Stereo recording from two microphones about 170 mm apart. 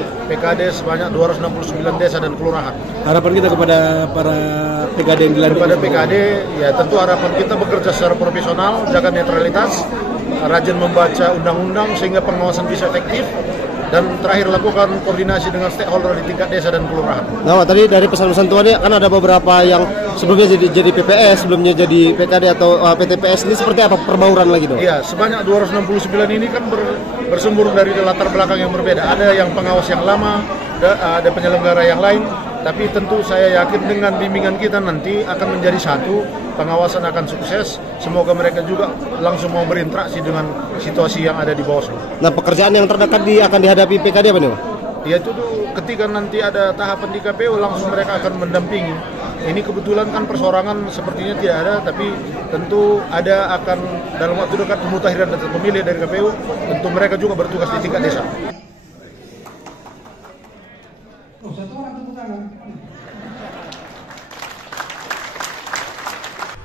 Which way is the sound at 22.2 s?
30° left (ahead or behind).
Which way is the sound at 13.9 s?
5° right (ahead or behind).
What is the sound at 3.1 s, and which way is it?
Speech, 35° right (ahead or behind).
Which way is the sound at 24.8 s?
Centre (ahead or behind).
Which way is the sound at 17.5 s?
30° left (ahead or behind).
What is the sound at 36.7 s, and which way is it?
Speech, 5° right (ahead or behind).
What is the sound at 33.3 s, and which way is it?
Speech, centre (ahead or behind).